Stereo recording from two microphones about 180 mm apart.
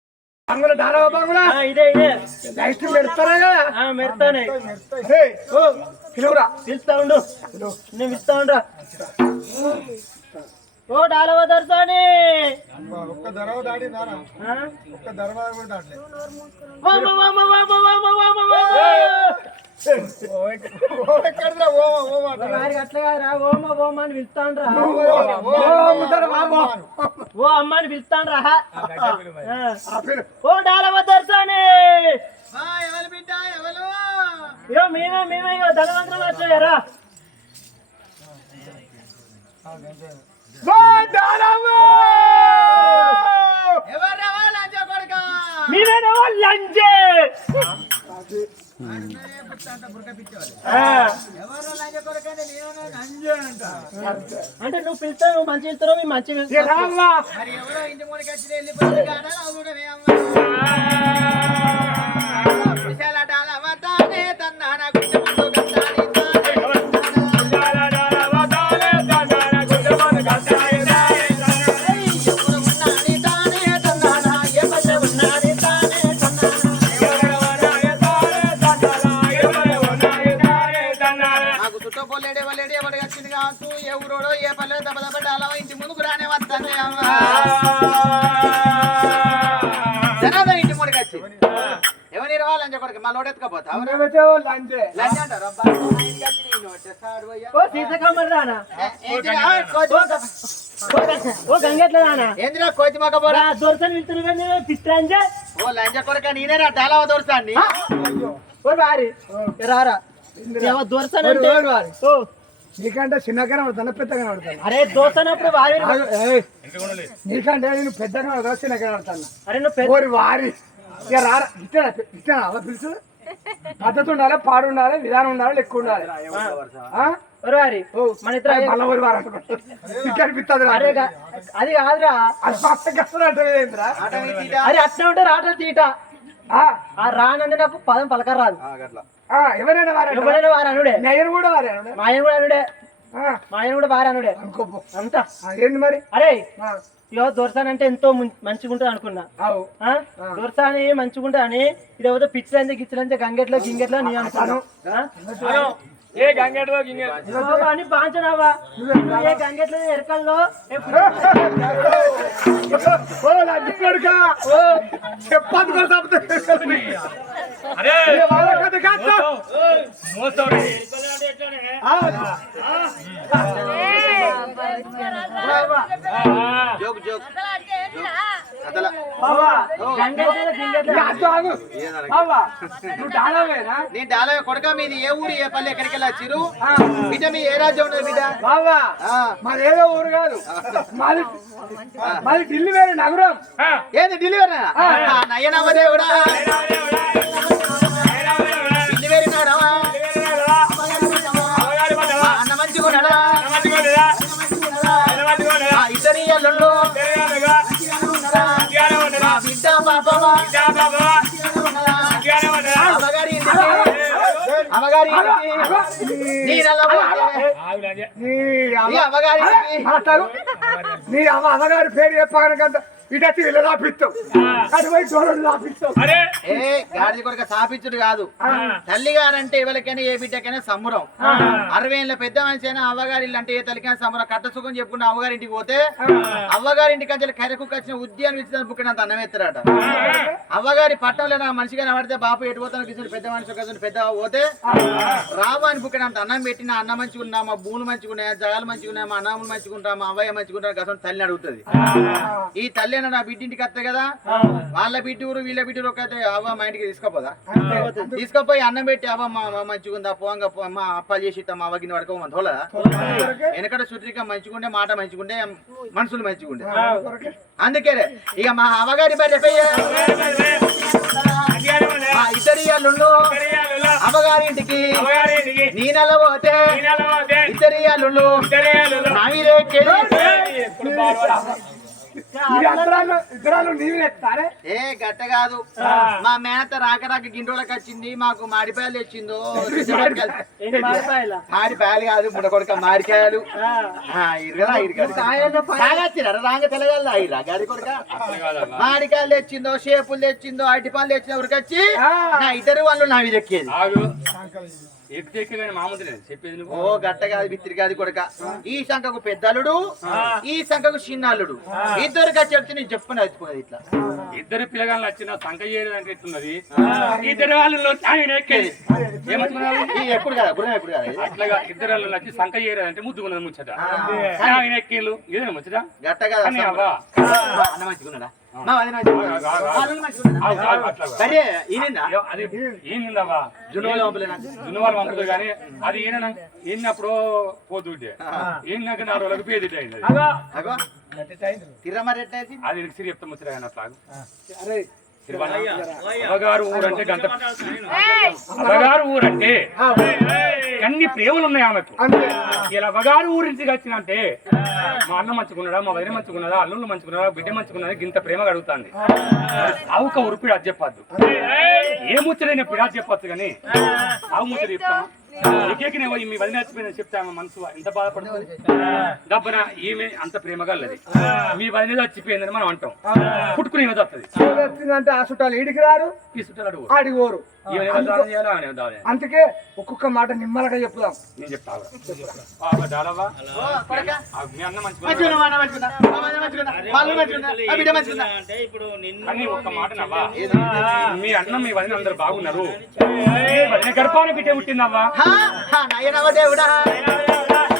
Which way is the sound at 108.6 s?
15° left (ahead or behind).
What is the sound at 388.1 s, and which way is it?
A man's voice, 80° right.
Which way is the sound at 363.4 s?
Centre (ahead or behind).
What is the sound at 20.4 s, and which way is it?
Speech, 5° right (ahead or behind).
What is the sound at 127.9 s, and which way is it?
A man's voice, 20° right (ahead or behind).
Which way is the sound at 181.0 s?
15° right (ahead or behind).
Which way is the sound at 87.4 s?
10° right (ahead or behind).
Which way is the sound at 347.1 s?
85° right.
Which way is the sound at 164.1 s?
10° right (ahead or behind).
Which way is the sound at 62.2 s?
10° right (ahead or behind).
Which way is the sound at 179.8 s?
Centre (ahead or behind).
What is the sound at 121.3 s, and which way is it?
A man's voice, 15° right (ahead or behind).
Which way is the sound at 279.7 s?
5° left (ahead or behind).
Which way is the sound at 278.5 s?
5° right (ahead or behind).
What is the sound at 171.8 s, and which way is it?
Speech, 15° right (ahead or behind).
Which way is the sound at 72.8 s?
10° left (ahead or behind).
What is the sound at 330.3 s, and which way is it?
A man's voice, 5° left (ahead or behind).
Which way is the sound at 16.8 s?
25° left (ahead or behind).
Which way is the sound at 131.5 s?
10° left (ahead or behind).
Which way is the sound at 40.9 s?
15° right (ahead or behind).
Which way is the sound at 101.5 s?
40° left (ahead or behind).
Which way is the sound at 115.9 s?
20° right (ahead or behind).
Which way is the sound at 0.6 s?
10° left (ahead or behind).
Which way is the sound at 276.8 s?
5° right (ahead or behind).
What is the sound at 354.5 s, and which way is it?
Speech, 10° right (ahead or behind).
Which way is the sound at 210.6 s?
5° right (ahead or behind).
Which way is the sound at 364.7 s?
10° right (ahead or behind).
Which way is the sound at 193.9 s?
5° right (ahead or behind).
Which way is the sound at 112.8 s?
25° right (ahead or behind).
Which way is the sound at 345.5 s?
85° right.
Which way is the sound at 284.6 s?
Centre (ahead or behind).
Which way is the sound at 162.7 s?
20° right (ahead or behind).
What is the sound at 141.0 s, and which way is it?
Speech, 15° right (ahead or behind).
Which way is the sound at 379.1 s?
40° left (ahead or behind).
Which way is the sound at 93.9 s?
25° right (ahead or behind).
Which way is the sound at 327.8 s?
10° left (ahead or behind).